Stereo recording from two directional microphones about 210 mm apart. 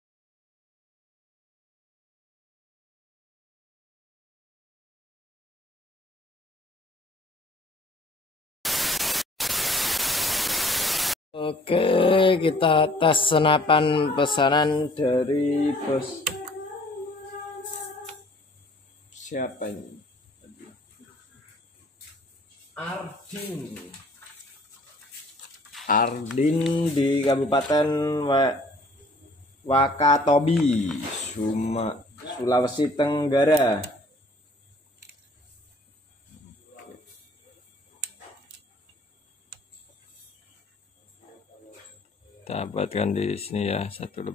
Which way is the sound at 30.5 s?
5° left (ahead or behind).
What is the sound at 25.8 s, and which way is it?
Speech, 40° left (ahead or behind).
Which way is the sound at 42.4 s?
30° left (ahead or behind).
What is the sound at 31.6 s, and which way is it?
Speech, 30° left (ahead or behind).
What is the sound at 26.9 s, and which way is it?
Speech, 20° left (ahead or behind).